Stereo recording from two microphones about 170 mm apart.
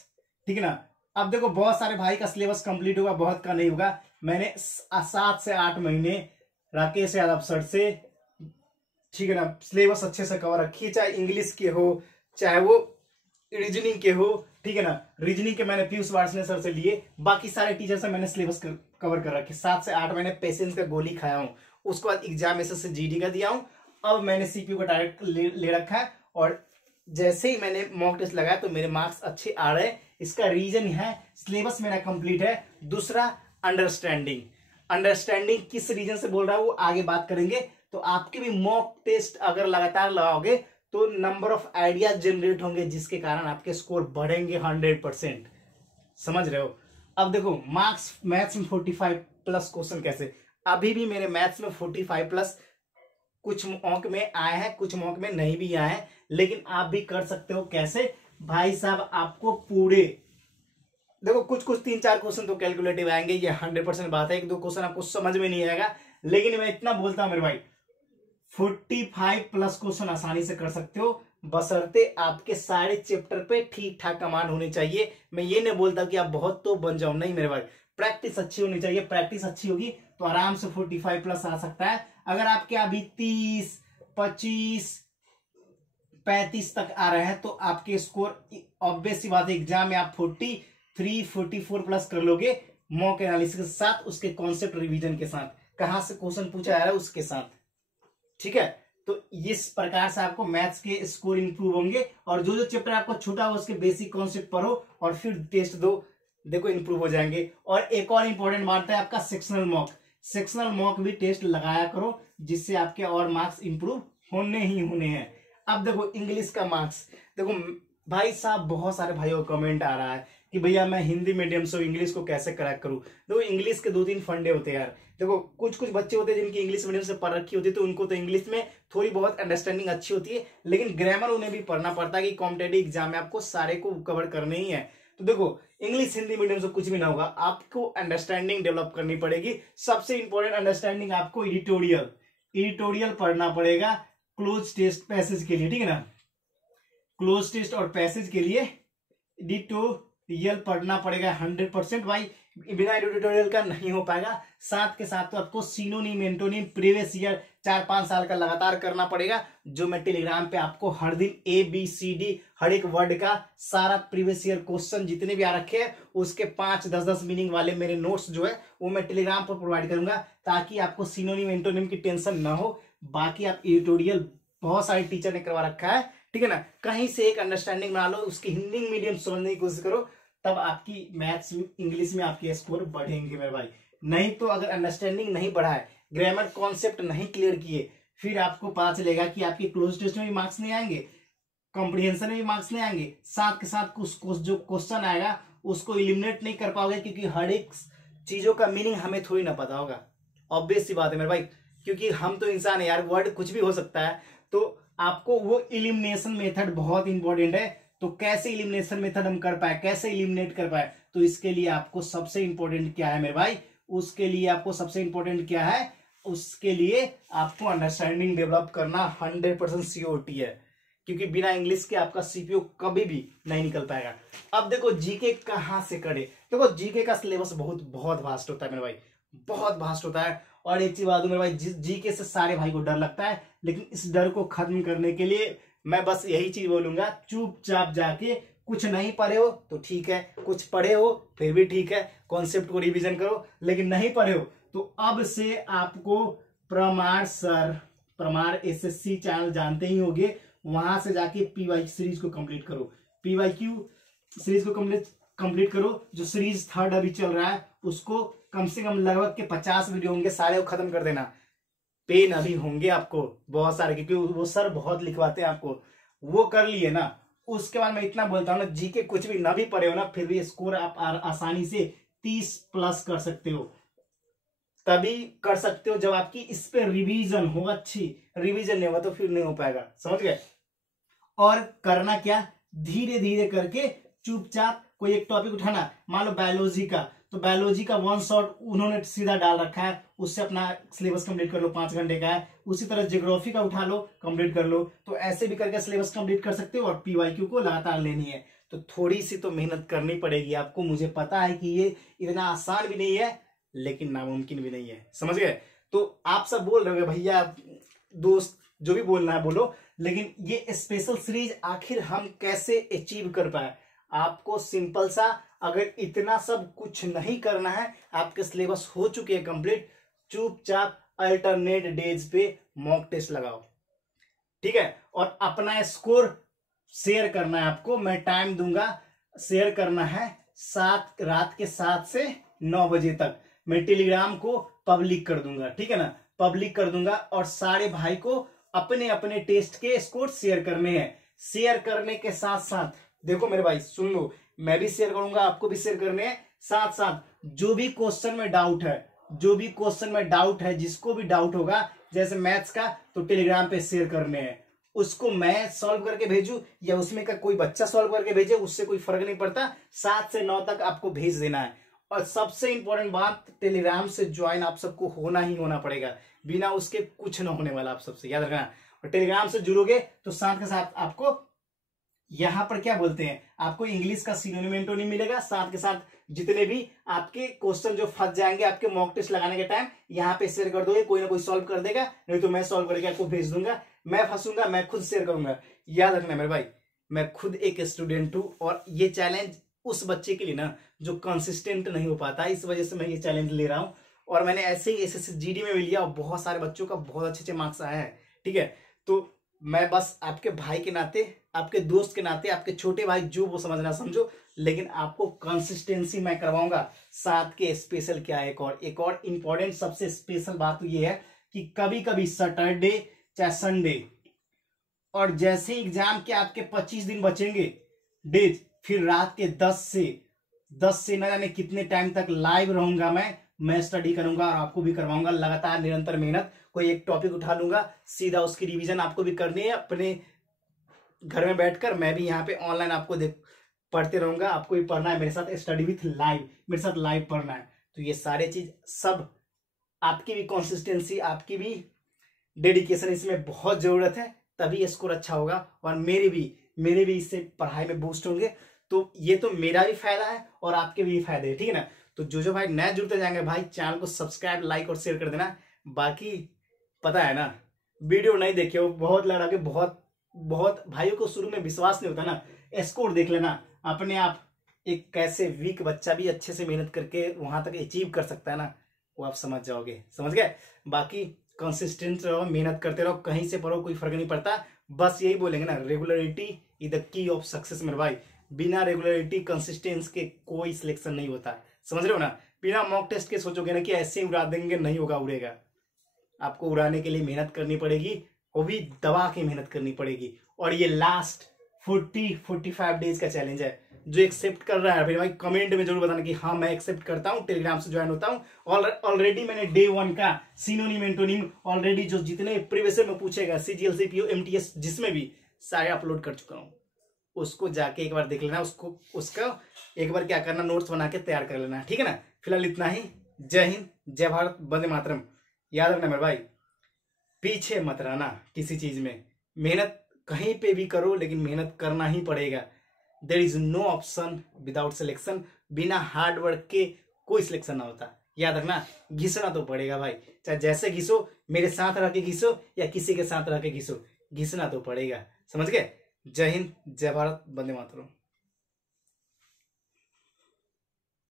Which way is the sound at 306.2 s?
Centre (ahead or behind).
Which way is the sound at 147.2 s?
10° left (ahead or behind).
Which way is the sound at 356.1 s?
5° left (ahead or behind).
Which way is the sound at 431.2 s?
Centre (ahead or behind).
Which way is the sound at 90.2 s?
10° left (ahead or behind).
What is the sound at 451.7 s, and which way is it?
Speech, 10° right (ahead or behind).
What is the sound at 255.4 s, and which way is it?
Speech, 5° left (ahead or behind).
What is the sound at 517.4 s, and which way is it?
Speech, 10° left (ahead or behind).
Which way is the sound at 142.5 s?
10° left (ahead or behind).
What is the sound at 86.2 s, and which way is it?
Speech, 10° left (ahead or behind).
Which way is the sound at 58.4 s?
15° left (ahead or behind).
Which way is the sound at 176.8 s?
5° left (ahead or behind).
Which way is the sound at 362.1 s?
5° left (ahead or behind).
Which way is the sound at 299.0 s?
5° left (ahead or behind).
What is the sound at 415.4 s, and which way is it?
Speech, centre (ahead or behind).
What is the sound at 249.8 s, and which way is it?
Speech, 10° left (ahead or behind).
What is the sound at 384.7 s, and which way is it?
Speech, 10° left (ahead or behind).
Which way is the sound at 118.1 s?
Centre (ahead or behind).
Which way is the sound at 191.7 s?
5° left (ahead or behind).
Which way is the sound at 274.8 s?
10° left (ahead or behind).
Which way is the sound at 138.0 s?
Centre (ahead or behind).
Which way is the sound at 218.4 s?
15° left (ahead or behind).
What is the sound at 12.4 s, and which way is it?
Speech, centre (ahead or behind).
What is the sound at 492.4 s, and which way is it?
Speech, 5° left (ahead or behind).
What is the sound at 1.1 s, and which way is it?
Speech, 5° left (ahead or behind).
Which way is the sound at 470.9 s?
10° left (ahead or behind).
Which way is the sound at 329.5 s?
Centre (ahead or behind).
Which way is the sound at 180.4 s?
10° left (ahead or behind).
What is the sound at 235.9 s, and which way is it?
Speech, 5° right (ahead or behind).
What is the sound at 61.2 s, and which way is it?
Speech, 15° left (ahead or behind).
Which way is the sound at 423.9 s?
Centre (ahead or behind).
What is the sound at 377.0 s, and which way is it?
Speech, 10° left (ahead or behind).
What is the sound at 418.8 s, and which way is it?
Speech, 5° right (ahead or behind).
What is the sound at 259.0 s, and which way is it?
Speech, 10° left (ahead or behind).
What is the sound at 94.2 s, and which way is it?
Speech, 5° left (ahead or behind).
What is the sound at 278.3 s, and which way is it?
Speech, 10° left (ahead or behind).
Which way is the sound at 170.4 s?
Centre (ahead or behind).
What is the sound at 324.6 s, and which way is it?
Speech, 5° left (ahead or behind).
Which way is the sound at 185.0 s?
10° left (ahead or behind).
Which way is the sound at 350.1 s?
Centre (ahead or behind).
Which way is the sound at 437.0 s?
5° right (ahead or behind).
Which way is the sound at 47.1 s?
Centre (ahead or behind).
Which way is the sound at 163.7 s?
5° right (ahead or behind).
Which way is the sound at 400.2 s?
5° left (ahead or behind).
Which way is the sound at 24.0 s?
10° left (ahead or behind).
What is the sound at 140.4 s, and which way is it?
Speech, 5° left (ahead or behind).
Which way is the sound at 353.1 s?
Centre (ahead or behind).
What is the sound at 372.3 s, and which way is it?
Speech, 10° left (ahead or behind).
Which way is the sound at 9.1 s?
5° left (ahead or behind).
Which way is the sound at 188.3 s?
10° left (ahead or behind).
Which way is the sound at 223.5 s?
5° right (ahead or behind).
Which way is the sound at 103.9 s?
15° left (ahead or behind).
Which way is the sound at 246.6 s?
10° left (ahead or behind).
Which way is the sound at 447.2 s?
10° left (ahead or behind).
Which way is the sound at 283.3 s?
15° left (ahead or behind).